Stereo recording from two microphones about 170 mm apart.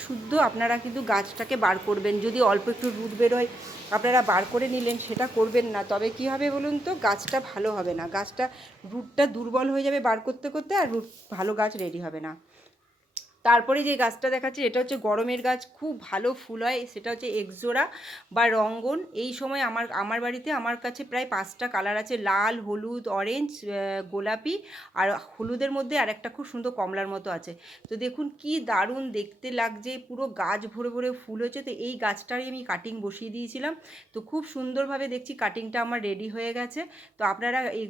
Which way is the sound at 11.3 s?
20° right (ahead or behind).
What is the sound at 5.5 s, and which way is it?
A woman's voice, centre (ahead or behind).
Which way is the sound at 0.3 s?
10° right (ahead or behind).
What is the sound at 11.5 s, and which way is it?
A woman's voice, 10° right (ahead or behind).